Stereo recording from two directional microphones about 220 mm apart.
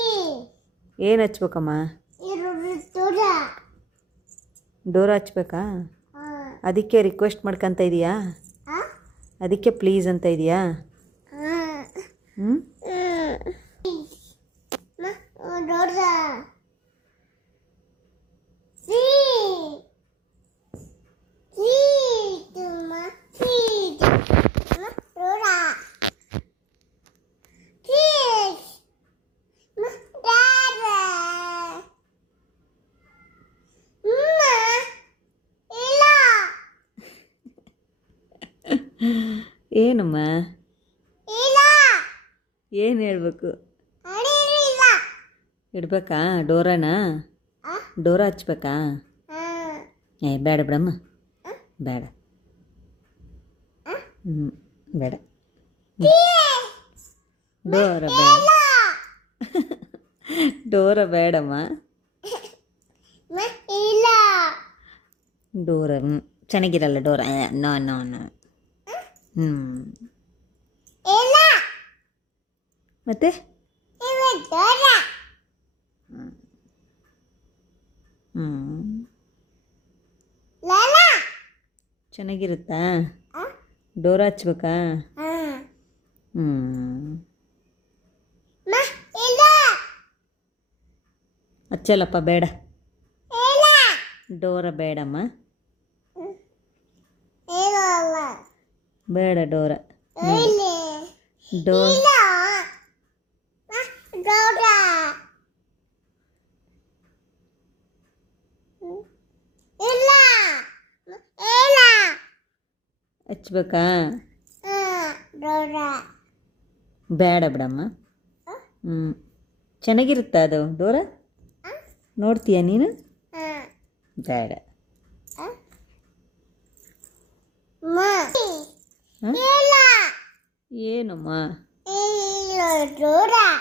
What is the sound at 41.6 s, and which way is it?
Babbling, 15° left (ahead or behind).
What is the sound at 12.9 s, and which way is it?
Hoot, 60° left (ahead or behind).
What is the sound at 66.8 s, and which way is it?
Speech, 30° left (ahead or behind).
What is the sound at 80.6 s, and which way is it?
Babbling, 15° left (ahead or behind).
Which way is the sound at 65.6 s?
35° left (ahead or behind).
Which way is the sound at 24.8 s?
10° left (ahead or behind).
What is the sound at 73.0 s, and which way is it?
Speech, 35° left (ahead or behind).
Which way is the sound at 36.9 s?
25° left (ahead or behind).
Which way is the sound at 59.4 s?
30° left (ahead or behind).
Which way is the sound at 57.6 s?
30° left (ahead or behind).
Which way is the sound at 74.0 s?
10° left (ahead or behind).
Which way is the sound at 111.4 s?
5° left (ahead or behind).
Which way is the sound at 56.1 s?
20° left (ahead or behind).